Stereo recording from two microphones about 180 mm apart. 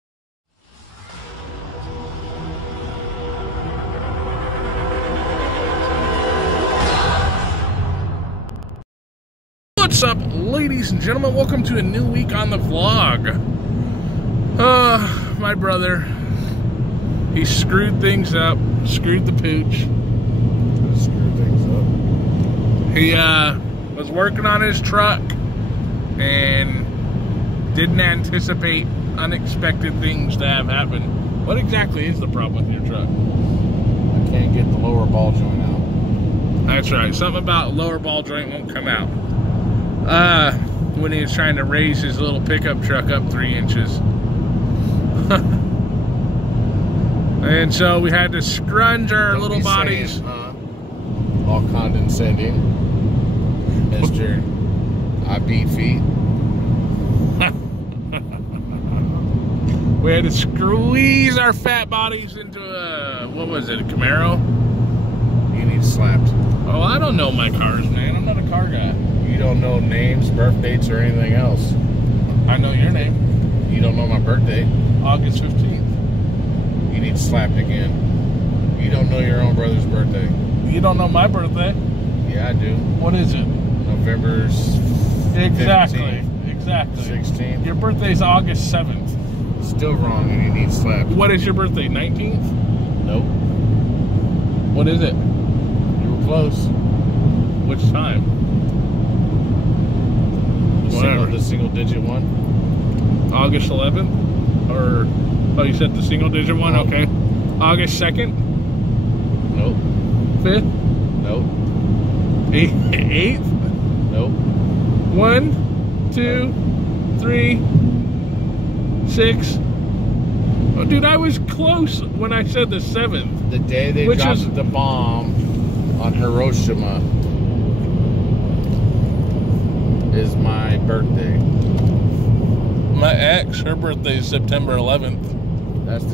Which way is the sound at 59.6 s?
45° right (ahead or behind).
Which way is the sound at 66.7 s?
35° right (ahead or behind).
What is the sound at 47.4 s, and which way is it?
Speech, 25° right (ahead or behind).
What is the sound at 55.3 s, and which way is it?
Speech, centre (ahead or behind).